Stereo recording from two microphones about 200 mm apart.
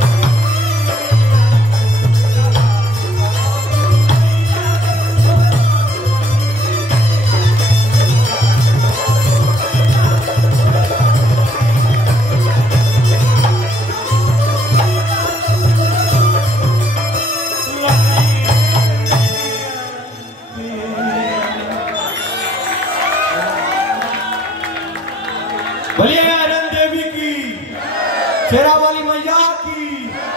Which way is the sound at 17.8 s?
35° left (ahead or behind).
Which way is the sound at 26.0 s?
35° left (ahead or behind).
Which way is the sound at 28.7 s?
35° left (ahead or behind).